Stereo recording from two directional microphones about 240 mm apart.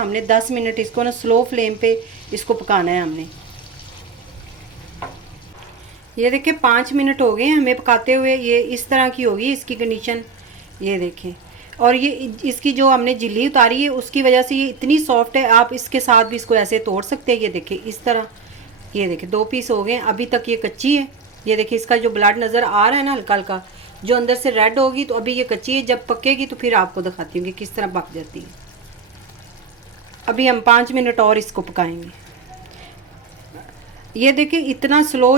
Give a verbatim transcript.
हमने दस मिनट इसको ना स्लो फ्लेम पे इसको पकाना है हमने। ये देखिए पाँच मिनट हो गए हमें पकाते हुए, ये इस तरह की होगी इसकी कंडीशन, ये देखें। और ये इसकी जो हमने झिल्ली उतारी है उसकी वजह से ये इतनी सॉफ्ट है, आप इसके साथ भी इसको ऐसे तोड़ सकते हैं। ये देखें इस तरह, ये देखें दो पीस हो गए, अभी तक ये कच्ची है। ये देखिए इसका जो ब्लड नज़र आ रहा है ना हल्का हल्का, जो अंदर से रेड होगी तो अभी ये कच्ची है, जब पकेगी तो फिर आपको दिखाती हूँ कि किस तरह पक जाती है। अभी हम पाँच मिनट और इसको पकाएंगे। ये देखिए इतना स्लो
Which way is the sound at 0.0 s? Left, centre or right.
Right.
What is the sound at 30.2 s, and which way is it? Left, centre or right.
Speech, right.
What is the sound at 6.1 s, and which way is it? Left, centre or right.
A woman's voice, right.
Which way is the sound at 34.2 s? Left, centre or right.
Right.